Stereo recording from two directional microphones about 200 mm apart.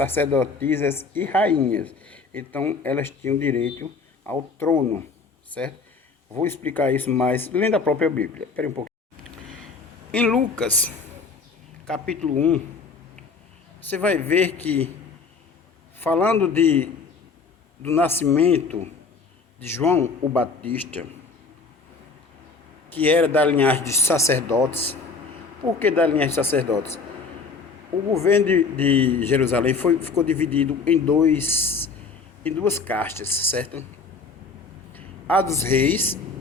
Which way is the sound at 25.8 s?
10° left (ahead or behind).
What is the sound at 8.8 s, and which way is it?
Speech, 25° right (ahead or behind).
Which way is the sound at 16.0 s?
10° left (ahead or behind).